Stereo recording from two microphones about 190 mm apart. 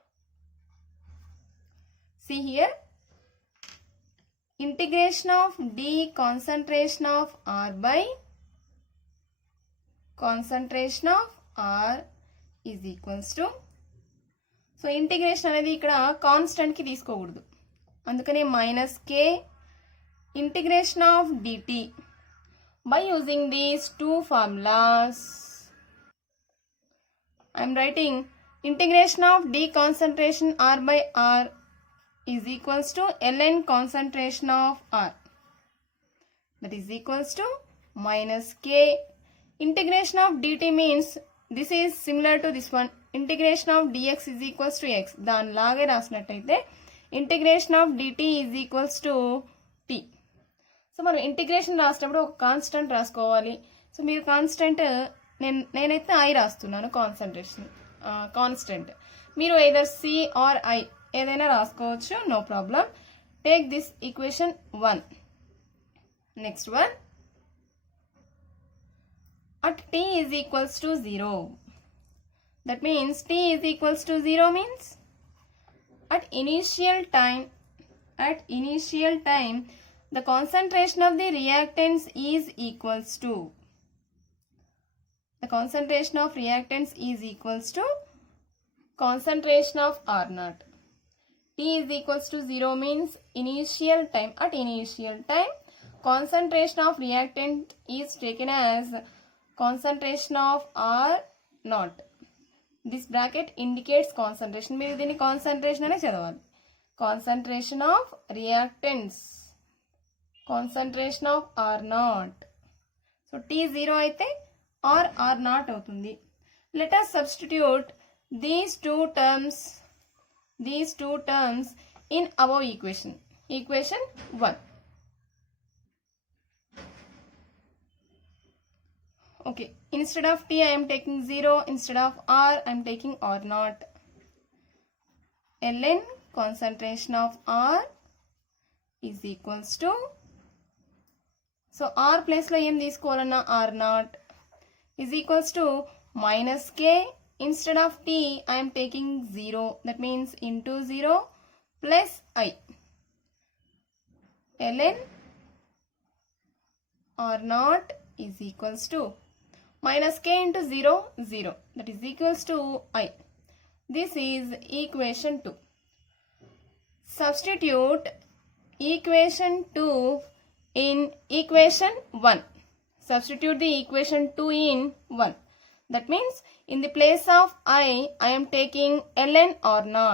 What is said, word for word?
See here, integration of d concentration of R by concentration of R is equals to, so integration అనేది ఇక్కడ constant కి తీసుకోకూడదు, అందుకనే minus k integration of dt by using these two formulas. I am writing integration of d concentration R by R is equals to ln concentration of R, that is equals to minus k integration of dt means this is similar to this one, integration of dx is equals to x, దాని లాగే రాసినట్టయితే integration of dt is equals to t. So మనం integration రాసినప్పుడు ఒక constant రాసుకోవాలి. So మీరు constant నేను నేనైతే I రాస్తున్నాను, కాన్సన్ట్రేషన్ కాన్స్టెంట్, మీరు either సి ఆర్ ఐ ఏదైనా రాసుకోవచ్చు, no problem. Take this equation one. Next one, at t is equals to zero, that means t is equals to zero means at initial time, at initial time the concentration of the reactants is equals to, the concentration of reactants is equals to concentration of R naught. T is equals to zero means initial time, at initial time concentration of reactant is taken as concentration of R naught. This bracket indicates concentration, మీరు దీన్ని concentration అనే చదవాలి. concentration of reactants, concentration of R naught. So T zero అయితే R R naught అవుతుంది. Let us substitute these two terms, these two terms in above equation, equation one. Okay, instead of T I am taking zero, instead of R I am taking R naught. ln concentration of R is equals to, so R place lo em teesukovalana R naught is equals to minus k, instead of T I am taking zero, that means into zero plus I, ln R naught is equals to minus k into zero, zero, that is equals to I. This is equation two. Substitute equation two in equation one. Substitute the equation two in one. That means in the place of I, I am taking ln R naught.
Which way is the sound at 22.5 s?
30° left (ahead or behind).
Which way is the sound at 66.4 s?
40° left (ahead or behind).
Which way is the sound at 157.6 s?
40° left (ahead or behind).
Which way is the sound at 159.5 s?
35° left (ahead or behind).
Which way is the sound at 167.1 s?
40° left (ahead or behind).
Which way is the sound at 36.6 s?
40° left (ahead or behind).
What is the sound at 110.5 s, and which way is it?
Speech, 25° left (ahead or behind).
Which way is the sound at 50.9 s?
30° left (ahead or behind).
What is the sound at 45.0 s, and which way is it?
A woman's voice, 35° left (ahead or behind).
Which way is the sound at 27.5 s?
35° left (ahead or behind).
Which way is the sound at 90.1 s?
25° left (ahead or behind).